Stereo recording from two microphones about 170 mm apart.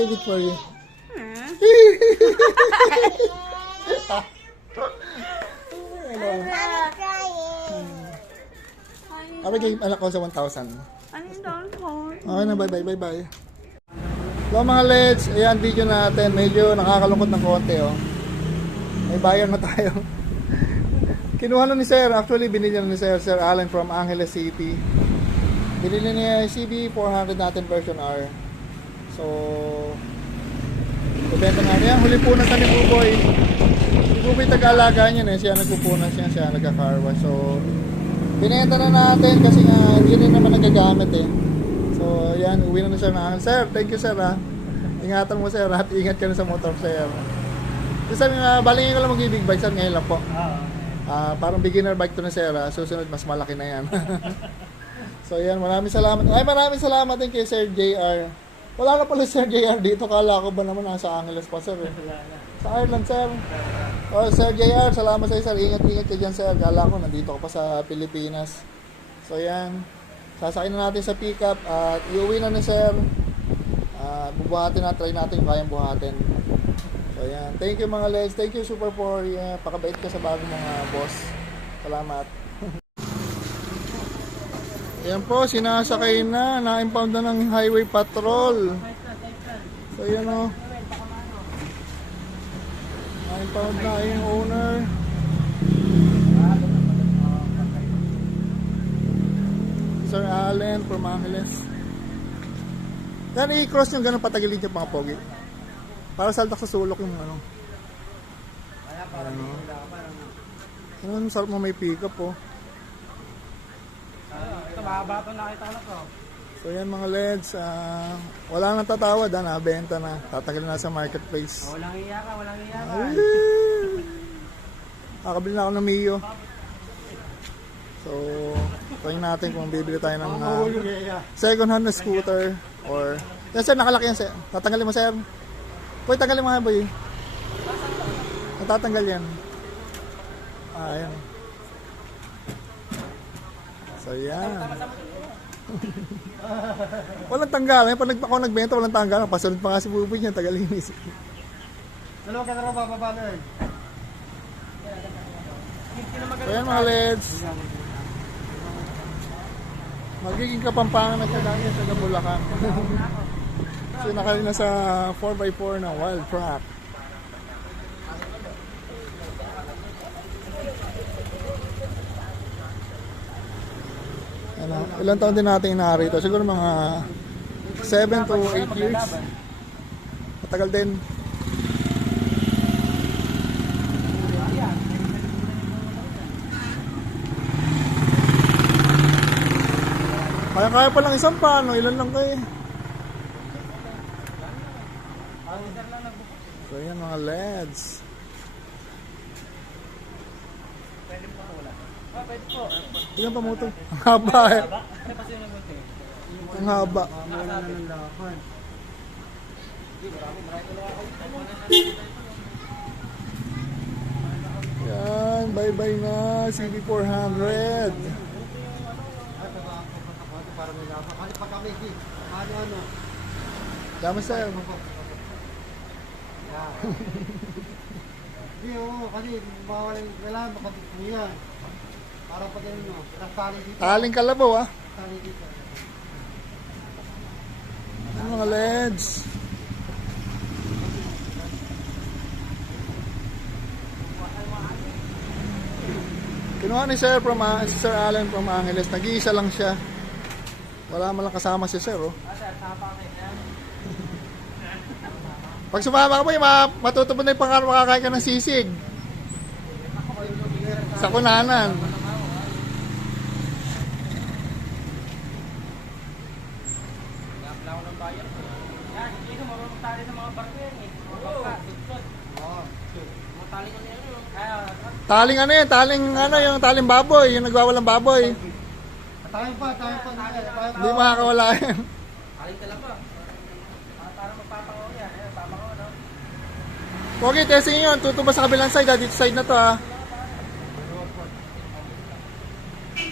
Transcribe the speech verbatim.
Good for you. Ano game anak ko sa one thousand? Ano yung down phone? Okay na, bye bye bye bye. Hello mga Leds, ayan video natin. Medyo nakakalungkot ng konti oh. May bayar na tayo. Kinuha na ni Sir, actually binili na ni Sir, Sir Allen from Angeles City. Binili niya yung C B four hundred natin version R. So, ibenta nga niya. Huli punas na ni Buboy. Si Buboy taga-alaga niya eh. Siya nagpupunas niya, siya nagka-car wash. So, binenta na natin kasi nga hindi rin naman nagagamit eh. So, yan, uwi na na siya na. Sir, thank you sir ha. Ingatan mo sir at ingat ka na sa motor sir. So, sabi nga, balingin ko lang mag-ibig bike sir ngayon lang po. Uh, parang beginner bike to na sir ha. Susunod, mas malaki na yan. So, yan, maraming salamat. Ay, maraming salamat din kay Sir J R. Wala na pala Sir J R dito. Kala ko ba naman nasa Angeles pa sir eh. Sa Ireland sir. Oh, Sir J R, salamat sa iyo sir. Ingat-ingat ka dyan sir. Kala ko nandito ka pa sa Pilipinas. So yan, sasakay na natin sa pickup at iuwi na ni sir. Uh, bubuhatin na, try natin yung kayang buhatin. So yan, thank you mga Leds. Thank you super for uh, pakabait ka sa bago mga boss. Salamat. Yan po, sinasakay na, na-impound na ng highway patrol. So yan o, na-impound na yung owner. Sir Allen from Angeles. Yan, i-cross yung ganun patagilid yung mga pogi para saltak sa sulok yung ano. Ano, ano sarap mo may pick up po. Mahaba ito, nakita ko na to. So yan mga Leds, uh, wala nang tatawad ha, nabenta na, tatagal na sa marketplace. Oh, walang iyakan, walang iyakan. Nakabili na ako ng Mio. So, try natin kung bibili tayo ng uh, second hand na scooter or, yan sir, nakalaki yan sir, tatanggalin mo sir. Boy, tanggalin mo nga boy. Natatanggal yan. Ah, yan. So yan. Walang tanggalan. Pag ako nagbenta, walang tanggalan. Pasunod pa nga si Buboy niya, tagalinis. Dalawa ka na rin bababa na eh. So yan mga Leds. Magiging Kapampangan na siya lang yan sa Bulacan. So nakali na sa four by four na wild track. Ano, ilang taon din natin narito? Siguro mga seven to eight years. Matagal din. Kaya-kaya pa lang isang paano. Ilan lang kayo? So yan mga Leds. Tingnan pa mo ito. Ang haba eh. Ang haba. Yan. Bye bye na. C B four hundred. Dama sir. Hindi oo. Kasi bawal yung kailangan makapit mo yan. Para pag ano, tali dito. Taling kalabaw ah. Tali dito. Ano mga Leds? Kinuha ni Sir from uh, Sir Allen from Angeles. Nag-iisa lang siya. Wala man lang kasama si Sir oh. Pag sumama ka po, matutupo na yung pangarap makakain ka ng sisig. Sa kunanan. Taling ano yun? Taling ano yung taling baboy, yung nagwawalang baboy. Tayo pa, tayo pa. Hindi makakawala yan. Taling talaga. Para magpapangaw yan. Ayan, papangaw, no? Okay, testing yun. Tutuba sa kabilang side ha. Dito side na to ha.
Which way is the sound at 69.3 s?
20° left (ahead or behind).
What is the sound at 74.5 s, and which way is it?
Speech, 25° left (ahead or behind).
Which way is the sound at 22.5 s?
20° left (ahead or behind).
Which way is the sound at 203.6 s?
15° left (ahead or behind).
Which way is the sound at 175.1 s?
30° left (ahead or behind).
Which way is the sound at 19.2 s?
20° left (ahead or behind).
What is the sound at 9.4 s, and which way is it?
Speech, 35° left (ahead or behind).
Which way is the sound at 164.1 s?
15° left (ahead or behind).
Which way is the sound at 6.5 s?
10° right (ahead or behind).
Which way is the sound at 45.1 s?
25° left (ahead or behind).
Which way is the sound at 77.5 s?
20° left (ahead or behind).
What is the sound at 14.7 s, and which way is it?
Speech, 20° left (ahead or behind).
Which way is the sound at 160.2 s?
10° left (ahead or behind).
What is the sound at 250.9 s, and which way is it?
A man's voice, centre (ahead or behind).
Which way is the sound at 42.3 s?
30° left (ahead or behind).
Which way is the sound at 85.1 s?
5° left (ahead or behind).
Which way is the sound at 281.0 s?
10° left (ahead or behind).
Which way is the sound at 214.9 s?
10° left (ahead or behind).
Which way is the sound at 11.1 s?
5° left (ahead or behind).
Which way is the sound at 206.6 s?
15° left (ahead or behind).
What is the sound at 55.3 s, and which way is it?
A man's voice, 30° left (ahead or behind).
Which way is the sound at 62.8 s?
35° left (ahead or behind).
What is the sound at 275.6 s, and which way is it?
A man's voice, 10° left (ahead or behind).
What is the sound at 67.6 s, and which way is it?
Speech, 30° left (ahead or behind).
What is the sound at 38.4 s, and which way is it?
Speech, 25° left (ahead or behind).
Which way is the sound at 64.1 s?
25° left (ahead or behind).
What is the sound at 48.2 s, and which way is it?
Speech, 30° left (ahead or behind).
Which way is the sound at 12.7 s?
Centre (ahead or behind).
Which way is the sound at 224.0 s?
25° left (ahead or behind).